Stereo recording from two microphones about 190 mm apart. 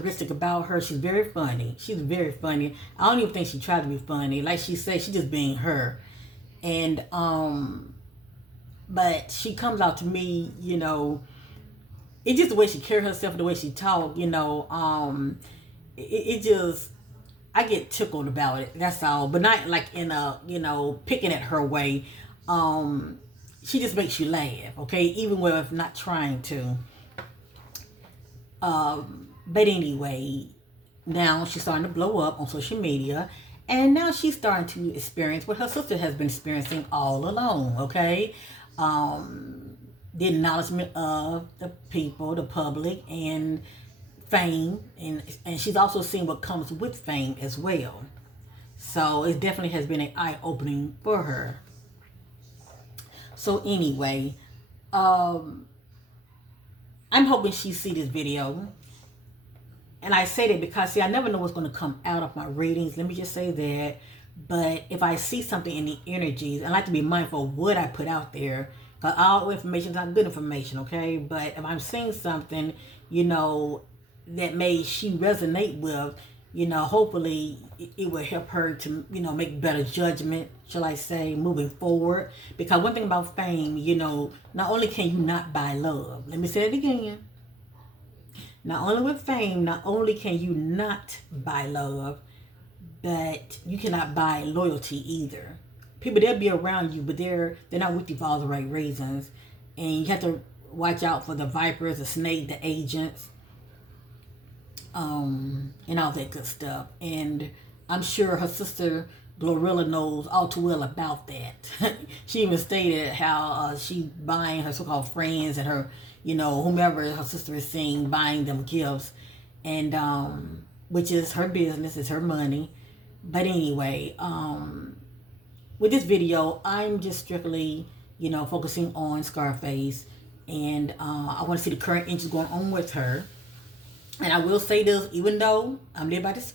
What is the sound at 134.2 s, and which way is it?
Speech, 35° left (ahead or behind).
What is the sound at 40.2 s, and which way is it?
Speech, 35° left (ahead or behind).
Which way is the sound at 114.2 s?
35° left (ahead or behind).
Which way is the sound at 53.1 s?
30° left (ahead or behind).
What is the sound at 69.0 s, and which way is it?
A woman's voice, 35° left (ahead or behind).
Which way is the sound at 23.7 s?
35° left (ahead or behind).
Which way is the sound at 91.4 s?
35° left (ahead or behind).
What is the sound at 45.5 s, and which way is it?
Speech, 35° left (ahead or behind).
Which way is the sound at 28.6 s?
30° left (ahead or behind).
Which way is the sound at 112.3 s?
30° left (ahead or behind).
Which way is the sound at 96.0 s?
30° left (ahead or behind).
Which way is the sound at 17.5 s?
35° left (ahead or behind).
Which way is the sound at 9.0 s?
30° left (ahead or behind).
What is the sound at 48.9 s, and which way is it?
Speech, 30° left (ahead or behind).